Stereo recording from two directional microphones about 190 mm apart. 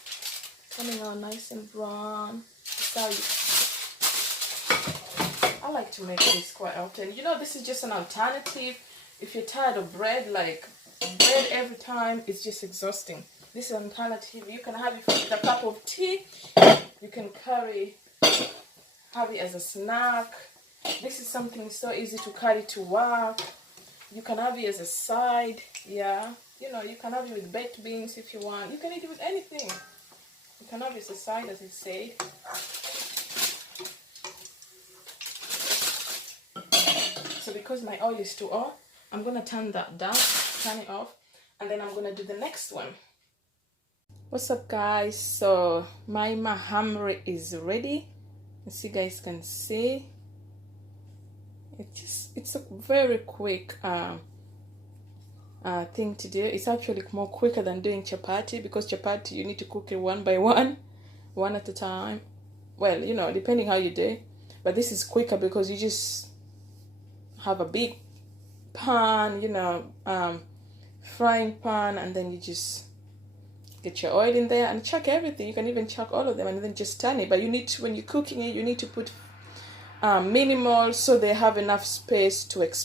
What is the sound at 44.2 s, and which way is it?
Speech, 15° right (ahead or behind).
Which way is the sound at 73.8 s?
25° right (ahead or behind).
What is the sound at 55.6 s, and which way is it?
Speech, 15° right (ahead or behind).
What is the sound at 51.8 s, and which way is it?
Speech, 10° right (ahead or behind).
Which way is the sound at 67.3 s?
20° right (ahead or behind).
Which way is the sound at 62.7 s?
20° right (ahead or behind).